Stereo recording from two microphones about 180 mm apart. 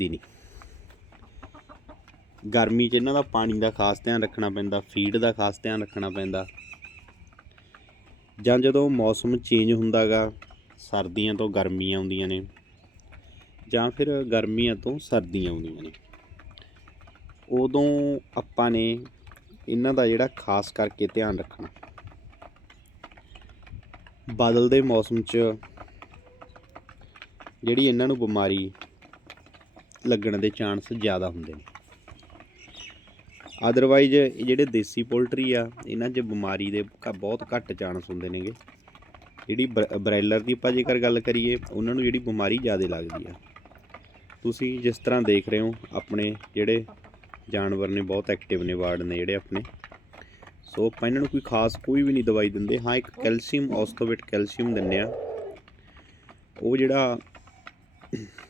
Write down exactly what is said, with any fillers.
ਨਹੀਂ। ਗਰਮੀ 'ਚ ਇਹਨਾਂ ਦਾ ਪਾਣੀ ਦਾ ਖਾਸ ਧਿਆਨ ਰੱਖਣਾ ਪੈਂਦਾ, ਫੀਡ ਦਾ ਖਾਸ ਧਿਆਨ ਰੱਖਣਾ ਪੈਂਦਾ। ਜਾਂ ਜਦੋਂ ਮੌਸਮ ਚੇਂਜ ਹੁੰਦਾ ਗਾ, ਸਰਦੀਆਂ ਤੋਂ ਗਰਮੀਆਂ ਆਉਂਦੀਆਂ ਨੇ ਜਾਂ ਫਿਰ ਗਰਮੀਆਂ ਤੋਂ ਸਰਦੀਆਂ ਆਉਂਦੀਆਂ ਨੇ, ਉਦੋਂ ਆਪਾਂ ਨੇ ਇਹਨਾਂ ਦਾ ਜਿਹੜਾ ਖਾਸ ਕਰਕੇ ਧਿਆਨ ਰੱਖਣਾ। ਬਦਲਦੇ ਮੌਸਮ 'ਚ ਜਿਹੜੀ ਇਹਨਾਂ ਨੂੰ ਬਿਮਾਰੀ ਲੱਗਣ ਦੇ ਚਾਂਸ ਜ਼ਿਆਦਾ ਹੁੰਦੇ ਨੇ। ਅਦਰਵਾਈਜ਼ ਜਿਹੜੇ ਦੇਸੀ ਪੋਲਟਰੀ ਆ, ਇਹਨਾਂ 'ਚ ਬਿਮਾਰੀ ਦੇ ਬਹੁਤ ਘੱਟ ਚਾਂਸ ਹੁੰਦੇ ਨੇਗੇ। ਜਿਹੜੀ ਬ ਬਰਾਇਲਰ ਦੀ ਆਪਾਂ ਜੇਕਰ ਗੱਲ ਕਰੀਏ, ਉਹਨਾਂ ਨੂੰ ਜਿਹੜੀ ਬਿਮਾਰੀ ਜ਼ਿਆਦਾ ਲੱਗਦੀ ਆ। ਤੁਸੀਂ ਜਿਸ ਤਰ੍ਹਾਂ ਦੇਖ ਰਹੇ ਹੋ, ਆਪਣੇ ਜਿਹੜੇ ਜਾਨਵਰ ਨੇ ਬਹੁਤ ਐਕਟਿਵ ਨੇ, ਵਾਰਡ ਨੇ ਜਿਹੜੇ ਆਪਣੇ। ਸੋ ਆਪਾਂ ਇਹਨਾਂ ਨੂੰ ਕੋਈ ਖਾਸ ਕੋਈ ਵੀ ਨਹੀਂ ਦਵਾਈ ਦਿੰਦੇ। ਹਾਂ, ਇੱਕ ਕੈਲਸ਼ੀਅਮ, ਔਸਟੋਬੇਟ ਕੈਲਸ਼ੀਅਮ ਦਿੰਦੇ ਆ। ਉਹ ਜਿਹੜਾ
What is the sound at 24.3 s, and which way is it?
Speech, 15° left (ahead or behind).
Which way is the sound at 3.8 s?
20° left (ahead or behind).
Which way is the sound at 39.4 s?
20° left (ahead or behind).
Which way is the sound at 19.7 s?
20° left (ahead or behind).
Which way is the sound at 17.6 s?
35° left (ahead or behind).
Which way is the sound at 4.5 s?
35° left (ahead or behind).